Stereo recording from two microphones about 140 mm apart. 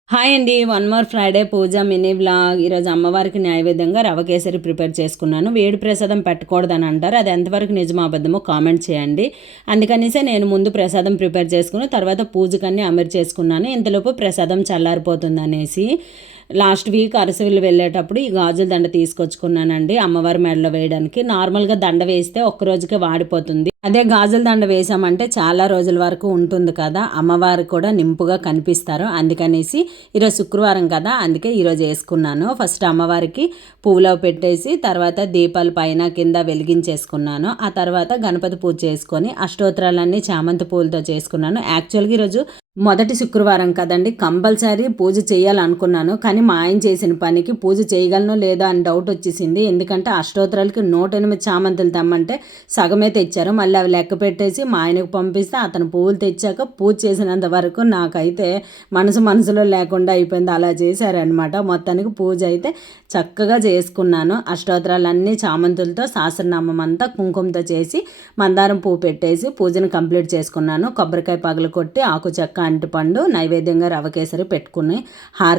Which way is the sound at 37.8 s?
40° right (ahead or behind).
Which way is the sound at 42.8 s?
30° right (ahead or behind).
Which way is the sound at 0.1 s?
55° right (ahead or behind).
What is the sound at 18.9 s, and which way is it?
Speech, 55° right (ahead or behind).